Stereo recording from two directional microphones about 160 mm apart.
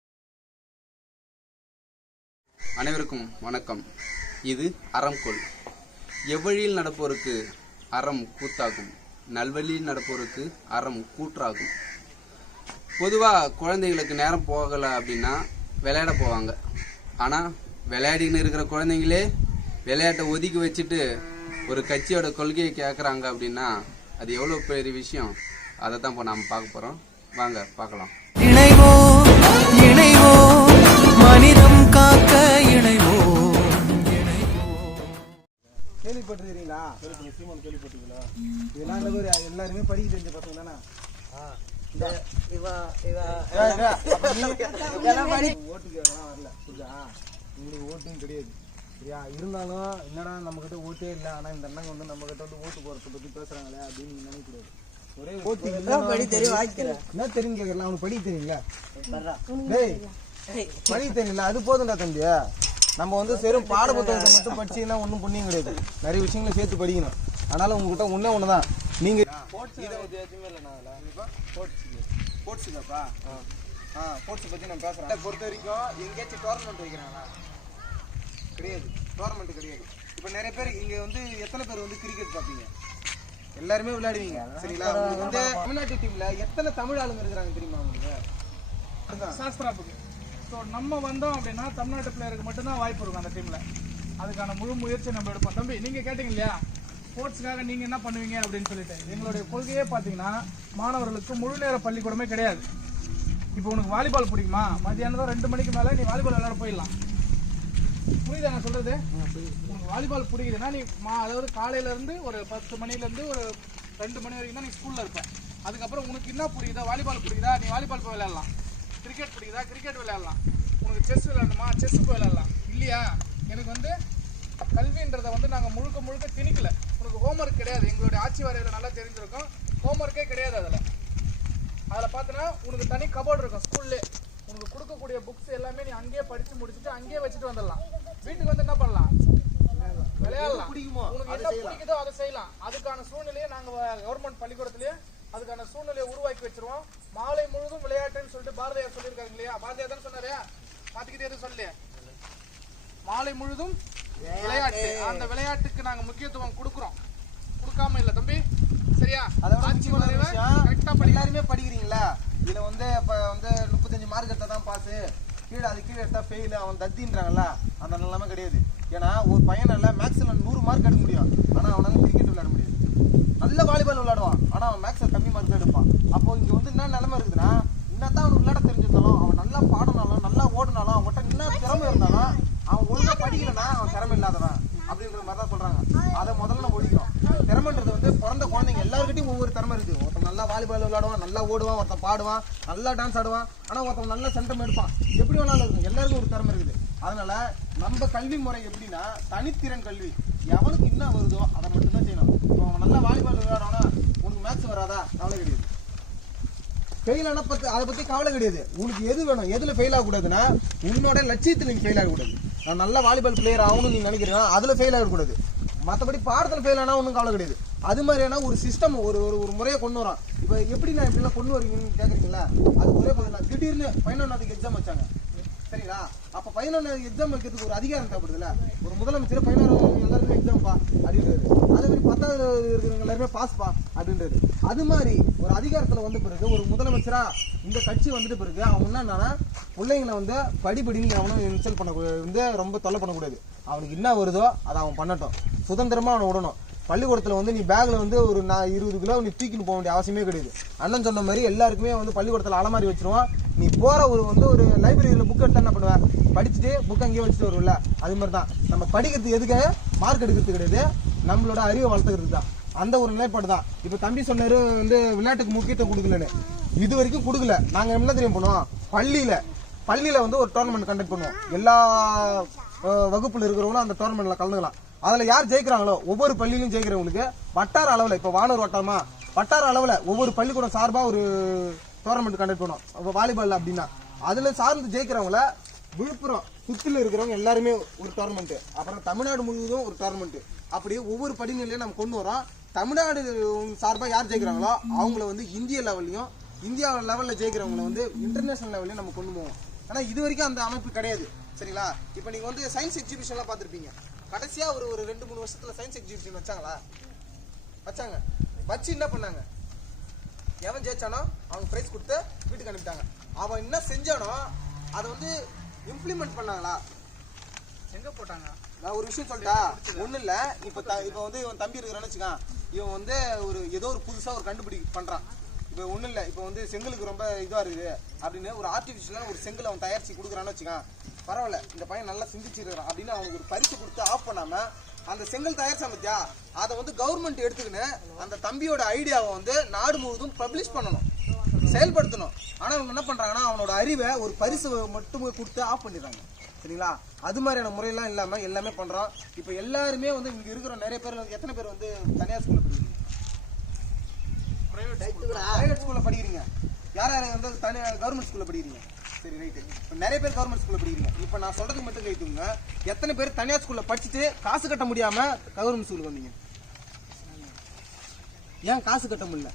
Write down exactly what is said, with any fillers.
அனைவருக்கும் வணக்கம். இது அறம்கோள். எவ்வழியில் நடப்போருக்கு அறம் கூத்தாகும், நல்வழியில் நடப்போருக்கு அறம் கூற்றாகும். பொதுவாக குழந்தைகளுக்கு நேரம் போகலை அப்படின்னா விளையாட போவாங்க. ஆனால் விளையாடின்னு இருக்கிற குழந்தைங்களே விளையாட்டை ஒதுக்கி வச்சுட்டு ஒரு கட்சியோட கொள்கையை கேட்குறாங்க அப்படின்னா அது எவ்வளோ பெரிய விஷயம். அதை தான் இப்போ நாம் பார்க்க போகிறோம். வாங்க பார்க்கலாம். இணைவோ இணைவோ மனிதம் காக்க இணைவோ. கேள்விப்பட்டிருக்கீங்களா? சீமான் கேள்விப்பட்டிருக்கீங்களா? இதெல்லாம் இந்த மாதிரி எல்லாருமே படிக்க தெரிஞ்ச பசங்க தானே. ஓட்டு கேட்கலாம் வரல, புரியுதா? உங்களுக்கு ஓட்டும் கிடையாது, சரியா? இருந்தாலும் என்னடா நம்ம கிட்ட ஓட்டே இல்லை, ஆனால் இந்த அண்ணங்க வந்து நம்ம கிட்ட வந்து ஓட்டு போறத பத்தி பேசுறாங்களே அப்படின்னு நீங்க நினைக்கூடாது. ஒரே ஓட்டு என்ன தெரியும் கேட்கலாம். அவனுக்கு படிக்க தெரியுங்களா? படிக்க தெரியல, அது போதும்டா தம்பியா. நம்ம வந்து வெறும் பாட புத்தகத்தை மட்டும் படிச்சீங்கன்னா ஒன்றும் புண்ணியம் கிடையாது, நிறைய விஷயங்களை சேர்த்து படிக்கணும். அதனால உங்ககிட்ட ஒன்னே ஒன்று தான். நீங்க ஸ்போர்ட்ஸுக்காப்பா ஆ ஸ்போர்ட்ஸ் பற்றி நான் பேசுகிறேன். பொறுத்த வரைக்கும் எங்கேயாச்சும் டோர்னமெண்ட் வைக்கிறாங்களா? கிடையாது, டோர்னமெண்ட் கிடையாது. இப்போ நிறைய பேர் இங்கே வந்து எத்தனை பேர் வந்து கிரிக்கெட் பார்ப்பீங்க? எல்லாருமே விளையாடுவீங்க, சரிங்களா? உங்களுக்கு வந்து தமிழ்நாட்டு டீம்ல எத்தனை தமிழ் ஆளுங்க இருக்கிறாங்க தெரியுமா உங்களுக்கு? சாஸ்திரா புக்கு. ஸோ நம்ம வந்தோம் அப்படின்னா தமிழ்நாட்டு பிளேயருக்கு மட்டும்தான் வாய்ப்பு இருக்கும் அந்த டீம்ல. அதுக்கான முழு முயற்சி நம்ம எடுப்போம். தம்பி நீங்கள் கேட்டீங்க இல்லையா ஸ்போர்ட்ஸ்க்காக நீங்கள் என்ன பண்ணுவீங்க அப்படின்னு சொல்லிட்டு, எங்களுடைய கொள்கையே பார்த்தீங்கன்னா மாணவர்களுக்கு முழு நேர பள்ளிக்கூடமே கிடையாது. இப்போ உனக்கு வாலிபால் பிடிக்குமா? மதியானம் ரெண்டு மணிக்கு மேலே நீ வாலிபால் விளையாட போயிடலாம். புரியுதா நான் சொல்றது? உனக்கு வாலிபால் பிடிக்குதுன்னா நீ மா அதாவது காலையிலேருந்து ஒரு பத்து மணிலேருந்து ஒரு ரெண்டு மணி வரைக்கும் தான் நீ ஸ்கூலில் இருப்பேன். அதுக்கப்புறம் உனக்கு என்ன பிடிக்குதா? வாலிபால் பிடிக்குதா? நீ வாலிபால் போய் விளையாடலாம். கிரிக்கெட் பிடிக்குதா? கிரிக்கெட் விளையாடலாம். உனக்கு செஸ் விளையாடணுமா? செஸ் போய் விளையாடலாம். இல்லையா? எனக்கு வந்து கல்வின்றதை வந்து நாங்கள் முழுக்க முழுக்க திணிக்கல. உனக்கு ஹோம்ஒர்க் கிடையாது. எங்களுடைய ஆட்சி வரையில் நல்லா தெரிஞ்சிருக்கும். ஹோம்ஒர்க்கே கிடையாது அதில். அதில் பார்த்தோன்னா உனக்கு தனி கபோர்டு இருக்கும் ஸ்கூல்லே. உனக்கு கொடுக்கக்கூடிய புக்ஸ் எல்லாமே நீ அங்கேயே படித்து முடிச்சுட்டு அங்கேயே வச்சுட்டு வந்துடலாம். வீட்டுக்கு வந்து என்ன பண்ணலாம்? விளையாடலாம். பிடிக்குமோ உனக்கு என்ன பிடிக்குதோ அதை செய்யலாம். அதுக்கான சூழ்நிலையை நாங்கள் கவர்மெண்ட் பள்ளிக்கூடத்துலேயே அதுக்கான சூழ்நிலையை உருவாக்கி வச்சிருவோம். மாலை முழுவதும் விளையாட்டுன்னு சொல்லிட்டு பாரதியார் சொல்லியிருக்காங்க இல்லையா? பாரதியார் தானே சொன்னாரு. பார்த்துக்கிட்டே எதுவும் சொல்லலையே. மாலை முழுதும் விளையாட்டு, அந்த விளையாட்டுக்கு நாங்கள் முக்கியத்துவம் கொடுக்குறோம். கொடுக்காம இல்லை தம்பி, சரியா? எல்லாருமே படிக்கிறீங்களா? இதில் வந்து இப்போ வந்து முப்பத்தஞ்சு மார்க் எடுத்தால் தான் பாஸு, கீழே அது கீழே எடுத்தால் ஃபெயிலு, அவன் தத்தின்றாங்கல்ல, அந்த நிலைமை கிடையாது. ஏன்னா ஒரு பையனால மேக்ஸில் நூறு மார்க் எடுக்க முடியும், ஆனால் அவனால கிரிக்கெட் விளையாட முடியாது. நல்ல வாலிபால் விளையாடுவான், ஆனால் அவன் மேக்ஸில் கம்மி மார்க் தான் எடுப்பான். அப்போ இங்கே வந்து என்ன நிலைமை இருக்குதுன்னா, என்னத்தான் அவனுக்கு விளையாட தெரிஞ்சிருந்தாலும், அவன் நல்லா பாடினாலும் நல்லா ஓடினாலும், அவன்கிட்ட என்ன திறமை இருந்தாலும், அவன் ஒழுங்காக படிக்கலன்னா அவன் திறமை இல்லாதவன் அப்படின்ற மாதிரி தான் சொல்கிறாங்க. அதை முதல்ல நம்ம ஒழிக்கிறோம். திறமைன்றது வந்து பிறந்த குழந்தைங்க எல்லாருக்கிட்டையும் ஒவ்வொரு திறமை இருக்குது. ஒருத்தன் நல்லா வாலிபால் விளையாடுவான், நல்லா ஓடுவான், ஒருத்தன் பாடுவான், நல்லா டான்ஸ் ஆடுவான், ஆனால் ஒருத்தன் நல்லா சென்டம் எடுப்பான். எப்படி வேணாலும் இருக்கும், எல்லாருக்கும் ஒரு திறமை இருக்குது. அதனால நம்ம கல்வி முறை எப்படின்னா தனித்திறன் கல்வி எவனுக்கு என்ன வருதோ அதை மட்டும்தான் செய்யணும். இப்போ அவன் நல்லா வாலிபால் விளையாடனா உனக்கு மேட்ச் வராதா கவலை கிடையாது. ஃபெயில் ஆனால் பற்றி அதை பற்றி கவலை கிடையாது. உனக்கு எது வேணும், எதில் ஃபெயில் ஆகக்கூடாதுன்னா உன்னோட லட்சியத்தில் நீங்கள் ஃபெயில் ஆகக்கூடாது. நான் நல்லா வாலிபால் பிளேயர் ஆகணும்னு நீங்கள் நினைக்கிறீங்கன்னா அதில் ஃபெயில் ஆகக்கூடாது. மற்றபடி பாடத்தில் ஃபெயில் ஆனால் ஒன்றும் கவலை கிடையாது. அது மாதிரியான ஒரு சிஸ்டம் ஒரு ஒரு முறையை கொண்டு வரோம். இப்போ எப்படி நான் இப்படிலாம் கொண்டு வருவீங்கன்னு கேட்குறீங்களா? அது ஒரே பதில். திடீர்னு பதினொன்றாவதுக்கு எக்ஸாம் வச்சாங்க சரிங்களா? அப்போ பதினொன்றாவது எக்ஸாம் வைக்கிறதுக்கு ஒரு அதிகாரம் தேவைப்படுதுல்ல. ஒரு முதலமைச்சர் பதினோராவது எல்லாருமே எக்ஸாம்பா அப்படின்றாரு. அதே மாதிரி பத்தாவது இருக்கிறவங்க எல்லாருமே பாஸ்பா அப்படின்றாரு. அது மாதிரி ஒரு அதிகாரத்தில் வந்த பிறகு ஒரு முதலமைச்சரா இந்த கட்சி வந்துட்டு பிறகு அவன் என்னன்னா பிள்ளைங்களை வந்து படிப்படின்னு அவனும் இன்சல்ட் பண்ணக்கூடாது, வந்து ரொம்ப தொல்லை பண்ணக்கூடாது. அவனுக்கு என்ன வருதோ அதை அவன் பண்ணட்டும், சுதந்திரமா அவனை விடணும். பள்ளிக்கூடத்தில் வந்து நீ பேக்கில் வந்து ஒரு நான் இருபது கிலோ நீ தூக்கின்னு போக வேண்டிய அவசியமே கிடையாது. அண்ணன் சொன்ன மாதிரி எல்லாருக்குமே வந்து பள்ளிக்கூடத்தில் அலமாரி வச்சிருவான். நீ போகிற ஒரு வந்து ஒரு லைப்ரரியில் புக் எடுத்து என்ன பண்ணுவேன், படிச்சுட்டு புக் அங்கேயே வச்சுட்டு வருவில்ல. அது மாதிரி தான் நம்ம படிக்கிறது எதுக்காக, மார்க் எடுக்கிறது கிடையாது, நம்மளோட அறிவை வளர்த்துக்கிறது தான். அந்த ஒரு நிலைப்பாடு தான். இப்போ தம்பி சொன்னார் வந்து விளையாட்டுக்கு முக்கியத்துவம் கொடுக்கலன்னு. இது வரைக்கும் கொடுக்கல. நாங்கள் என்ன தெரியும் பண்ணுவோம், பள்ளியில் பள்ளியில் வந்து ஒரு டோர்னமெண்ட் கண்டக்ட் பண்ணுவோம். எல்லா வகுப்பில் இருக்கிறவங்களும் அந்த டோர்னமெண்ட்டில் கலந்துக்கலாம். அதில் யார் ஜெயிக்கிறாங்களோ ஒவ்வொரு பள்ளியிலும் ஜெயிக்கிறவங்களுக்கு வட்டார அளவில், இப்போ வானூர் வட்டாரமா வட்டார அளவில் ஒவ்வொரு பள்ளிக்கூடம் சார்பாக ஒரு டோர்னமெண்ட் கண்டக்ட் பண்ணுவோம். இப்போ வாலிபால் அப்படின்னா அதில் சார்ந்து ஜெயிக்கிறவங்கள விழுப்புரம் சுற்றில் இருக்கிறவங்க எல்லாருமே ஒரு டோர்னமெண்ட்டு, அப்புறம் தமிழ்நாடு முழுவதும் ஒரு டோர்னமெண்ட்டு, அப்படி ஒவ்வொரு படிநிலையும் நம்ம கொண்டு வரோம். தமிழ்நாடு சார்பாக யார் ஜெயிக்கிறாங்களோ அவங்கள வந்து இந்திய லெவல்லையும் இந்தியா லெவலில் ஜெயிக்கிறவங்கள வந்து இன்டர்நேஷனல் லெவல்லையும் நம்ம கொண்டு போவோம். ஆனால் இது வரைக்கும் அந்த அமைப்பு கிடையாது சரிங்களா? இப்போ நீங்கள் வந்து சயின்ஸ் எக்ஸிபிஷன்லாம் பார்த்துருப்பீங்க. கடைசியா ஒரு ஒரு ரெண்டு மூணு வருஷத்துல சயின்ஸ் எக்ஸிபிஷன் வச்சாங்களா? வச்சாங்க. வச்சு என்ன பண்ணாங்க, எவன் ஜெயிச்சானோ அவங்க பிரைஸ் கொடுத்து வீட்டுக்கு அனுப்பிட்டாங்க. அவன் என்ன செஞ்சானோ அதை வந்து இம்ப்ளிமெண்ட் பண்ணாங்களா? எங்க போட்டாங்க? நான் ஒரு விஷயம் சொல்லிட்டா ஒன்றும் இல்லை. இப்போ இப்போ வந்து இவன் தம்பி இருக்கிறான்னு வச்சுக்கான், இவன் வந்து ஒரு ஏதோ ஒரு புதுசாக ஒரு கண்டுபிடி பண்ணுறான். இப்போ ஒன்றும் இல்லை, இப்போ வந்து செங்கலுக்கு ரொம்ப இதாக இருக்குது அப்படின்னு ஒரு ஆர்டிஃபிஷியலான ஒரு செங்கல் அவன் தயாரிச்சு கொடுக்குறான்னு வச்சுக்கான். பரவாயில்ல, இந்த பையன் நல்லா சிந்திச்சிருக்கிறான் அப்படின்னு அவனுக்கு ஒரு பரிசு கொடுத்து ஆஃப் பண்ணாம அந்த செங்கல் தயாரிச்சா பத்தியா அதை வந்து கவர்மெண்ட் எடுத்துக்கின்னு அந்த தம்பியோட ஐடியாவை வந்து நாடு முழுவதும் பப்ளிஷ் பண்ணணும், செயல்படுத்தணும். ஆனால் அவங்க என்ன பண்றாங்கன்னா அவனோட அறிவை ஒரு பரிசு மட்டும் கொடுத்து ஆஃப் பண்ணிடுறாங்க சரிங்களா? அது மாதிரியான முறையெல்லாம் இல்லாம எல்லாமே பண்றோம். இப்போ எல்லாருமே வந்து இங்க இருக்கிற நிறைய பேர் எத்தனை பேர் வந்து தனியார் ஸ்கூல்ல படிக்கிறீங்க, பிரைவேட் ஸ்கூல்ல படிக்கிறீங்க, யார் யார் வந்து தனியார் கவர்மெண்ட் ஸ்கூல்ல படிக்கிறீங்க? சரி ரைட்டு. இப்போ நிறைய பேர் கவர்மெண்ட் ஸ்கூலில் படிக்கிறீங்க. இப்போ நான் சொல்றதுக்கு மட்டும் கேட்டுங்க, எத்தனை பேர் தனியார் ஸ்கூலில் படிச்சுட்டு காசு கட்ட முடியாமல் கவர்மெண்ட் ஸ்கூலுக்கு வந்தீங்க? ஏன் காசு கட்ட முடியல?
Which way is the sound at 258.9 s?
25° right (ahead or behind).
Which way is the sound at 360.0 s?
5° left (ahead or behind).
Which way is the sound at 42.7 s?
5° right (ahead or behind).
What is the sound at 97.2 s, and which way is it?
Speech, 10° left (ahead or behind).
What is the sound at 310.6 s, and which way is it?
A man's voice, 10° left (ahead or behind).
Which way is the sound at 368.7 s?
30° left (ahead or behind).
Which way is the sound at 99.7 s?
Centre (ahead or behind).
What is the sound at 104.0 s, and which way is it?
Speech, 10° left (ahead or behind).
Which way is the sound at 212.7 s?
40° left (ahead or behind).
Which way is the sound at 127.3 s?
Centre (ahead or behind).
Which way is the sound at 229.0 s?
Centre (ahead or behind).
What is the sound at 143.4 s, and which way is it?
Speech, 5° left (ahead or behind).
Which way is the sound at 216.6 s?
5° left (ahead or behind).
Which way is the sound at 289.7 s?
15° right (ahead or behind).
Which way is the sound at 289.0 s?
25° right (ahead or behind).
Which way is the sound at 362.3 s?
5° left (ahead or behind).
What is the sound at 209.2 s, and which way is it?
Speech, 20° left (ahead or behind).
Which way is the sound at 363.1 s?
5° right (ahead or behind).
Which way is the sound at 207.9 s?
15° left (ahead or behind).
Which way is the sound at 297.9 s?
15° right (ahead or behind).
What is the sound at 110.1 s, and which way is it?
Speech, 20° left (ahead or behind).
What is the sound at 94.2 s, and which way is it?
Speech, 10° left (ahead or behind).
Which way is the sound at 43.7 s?
10° left (ahead or behind).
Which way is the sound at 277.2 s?
15° right (ahead or behind).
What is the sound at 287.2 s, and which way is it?
A man's voice, 50° right (ahead or behind).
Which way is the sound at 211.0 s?
65° left (ahead or behind).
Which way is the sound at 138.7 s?
5° left (ahead or behind).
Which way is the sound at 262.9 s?
50° right (ahead or behind).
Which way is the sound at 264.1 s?
90° right.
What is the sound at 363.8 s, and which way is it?
A man's voice, 10° left (ahead or behind).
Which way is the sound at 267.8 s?
35° right (ahead or behind).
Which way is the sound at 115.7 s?
5° left (ahead or behind).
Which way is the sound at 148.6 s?
5° left (ahead or behind).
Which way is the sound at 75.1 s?
5° left (ahead or behind).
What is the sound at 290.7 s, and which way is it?
Speech, centre (ahead or behind).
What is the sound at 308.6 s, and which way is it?
A man's voice, centre (ahead or behind).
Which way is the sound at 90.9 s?
Centre (ahead or behind).